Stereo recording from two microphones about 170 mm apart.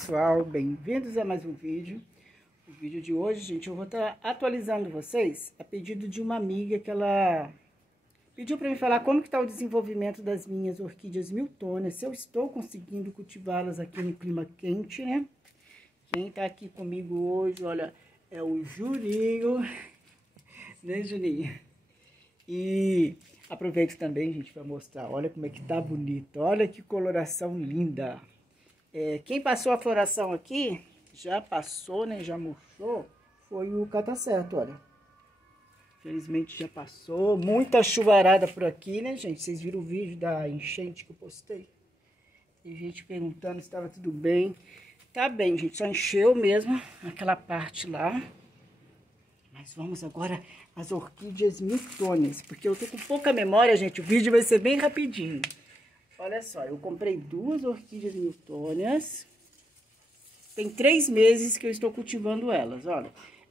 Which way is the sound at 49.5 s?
Centre (ahead or behind).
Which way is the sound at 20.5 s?
10° right (ahead or behind).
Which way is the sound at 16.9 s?
15° right (ahead or behind).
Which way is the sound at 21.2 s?
Centre (ahead or behind).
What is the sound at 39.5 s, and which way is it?
Speech, 15° right (ahead or behind).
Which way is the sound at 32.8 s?
10° right (ahead or behind).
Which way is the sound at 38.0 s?
5° right (ahead or behind).